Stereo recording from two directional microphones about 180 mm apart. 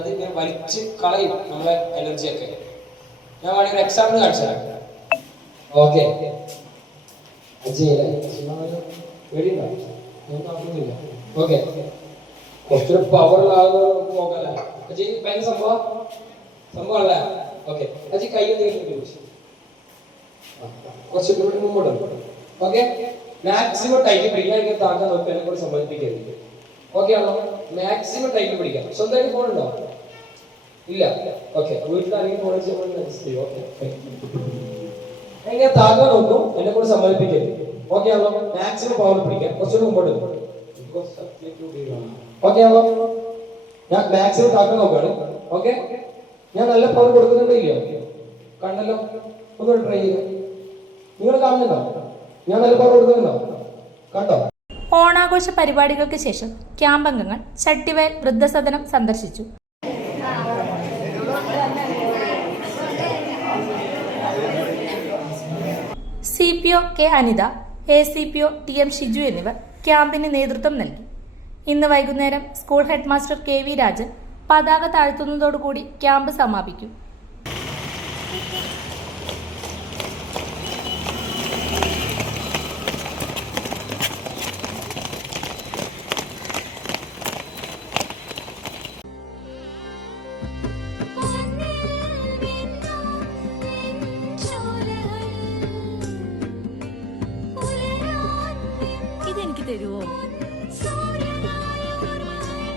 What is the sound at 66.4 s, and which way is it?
A woman's voice, 20° right (ahead or behind).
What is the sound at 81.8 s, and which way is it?
Run, centre (ahead or behind).